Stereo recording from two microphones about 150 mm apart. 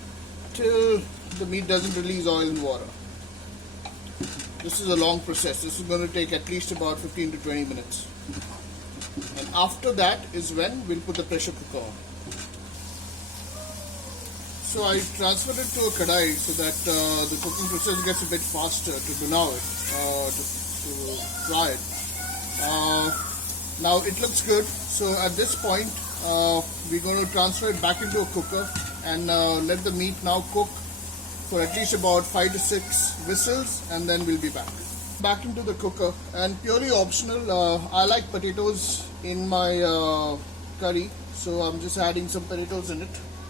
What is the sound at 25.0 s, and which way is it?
Speech, 60° left (ahead or behind).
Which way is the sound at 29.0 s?
65° left (ahead or behind).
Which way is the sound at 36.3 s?
50° left (ahead or behind).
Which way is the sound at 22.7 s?
60° left (ahead or behind).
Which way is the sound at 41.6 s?
45° left (ahead or behind).